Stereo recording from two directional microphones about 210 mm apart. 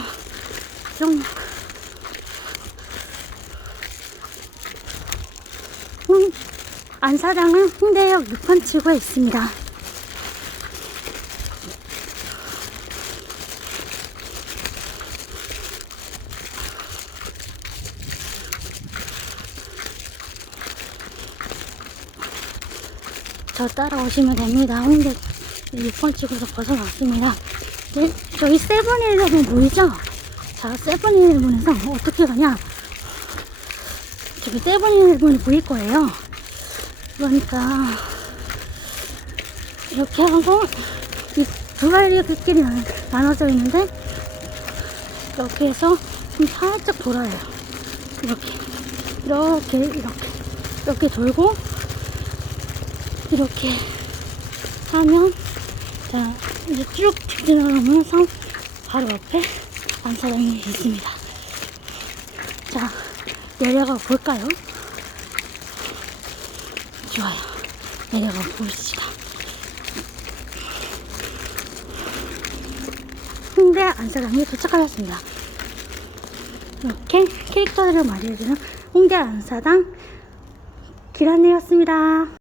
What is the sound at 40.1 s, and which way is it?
Speech, 25° right (ahead or behind).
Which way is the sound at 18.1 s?
50° left (ahead or behind).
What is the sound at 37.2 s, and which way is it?
Speech, 15° right (ahead or behind).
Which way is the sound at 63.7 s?
15° right (ahead or behind).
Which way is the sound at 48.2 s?
45° left (ahead or behind).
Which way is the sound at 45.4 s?
20° right (ahead or behind).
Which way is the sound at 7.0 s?
10° right (ahead or behind).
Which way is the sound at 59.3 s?
35° right (ahead or behind).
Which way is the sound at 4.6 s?
45° left (ahead or behind).